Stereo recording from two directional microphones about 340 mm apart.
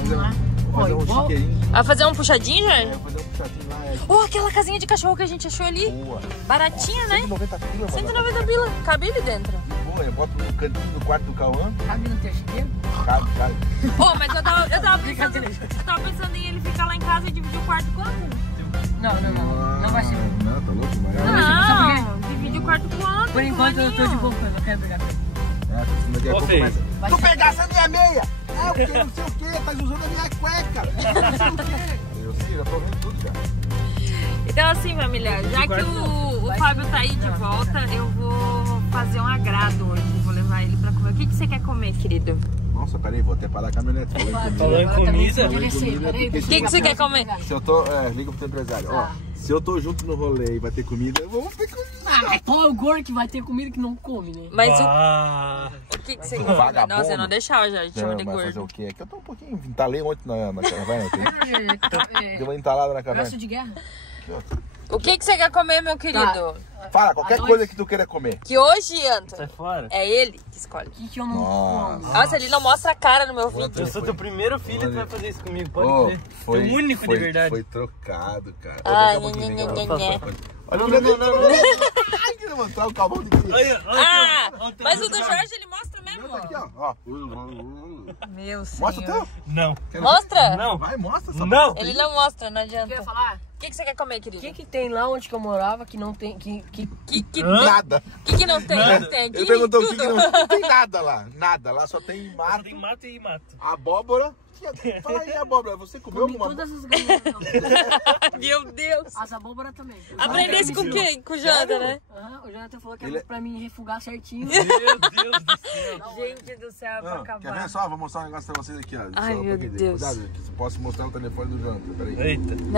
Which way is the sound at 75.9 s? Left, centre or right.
Left.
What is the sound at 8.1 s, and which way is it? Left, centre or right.
Speech, centre.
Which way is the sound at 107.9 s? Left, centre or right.
Left.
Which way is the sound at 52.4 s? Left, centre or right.
Right.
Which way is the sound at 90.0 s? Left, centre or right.
Centre.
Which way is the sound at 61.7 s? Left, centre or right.
Left.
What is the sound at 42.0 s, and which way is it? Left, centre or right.
Speech, left.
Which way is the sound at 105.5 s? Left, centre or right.
Centre.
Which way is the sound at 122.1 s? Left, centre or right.
Right.